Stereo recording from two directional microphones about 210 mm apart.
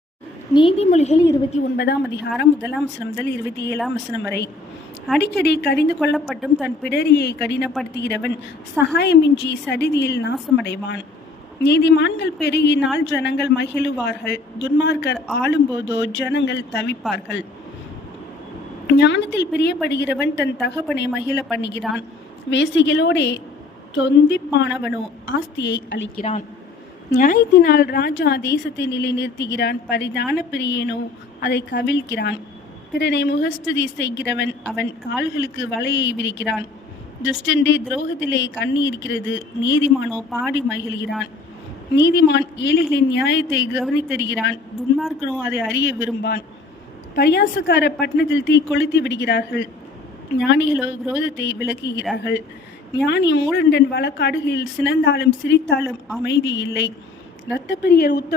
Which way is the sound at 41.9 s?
60° left (ahead or behind).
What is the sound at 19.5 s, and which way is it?
A woman's voice, 55° left (ahead or behind).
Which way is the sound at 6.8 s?
50° left (ahead or behind).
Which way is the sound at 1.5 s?
45° left (ahead or behind).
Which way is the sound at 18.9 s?
55° left (ahead or behind).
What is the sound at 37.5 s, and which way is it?
A woman's voice, 60° left (ahead or behind).